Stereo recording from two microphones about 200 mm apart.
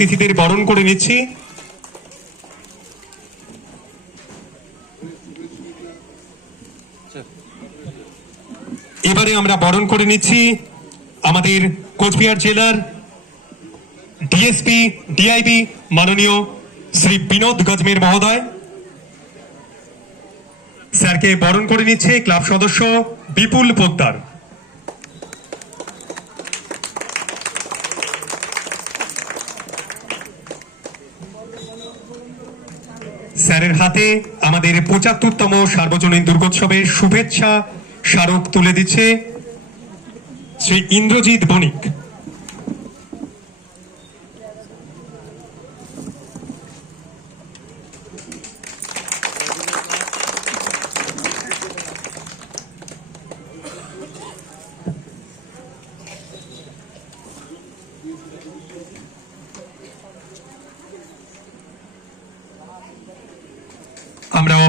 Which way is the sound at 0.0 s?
40° left (ahead or behind).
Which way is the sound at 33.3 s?
45° left (ahead or behind).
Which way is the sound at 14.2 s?
40° left (ahead or behind).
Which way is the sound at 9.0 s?
30° left (ahead or behind).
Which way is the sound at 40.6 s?
30° left (ahead or behind).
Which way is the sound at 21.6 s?
45° left (ahead or behind).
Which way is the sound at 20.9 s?
45° left (ahead or behind).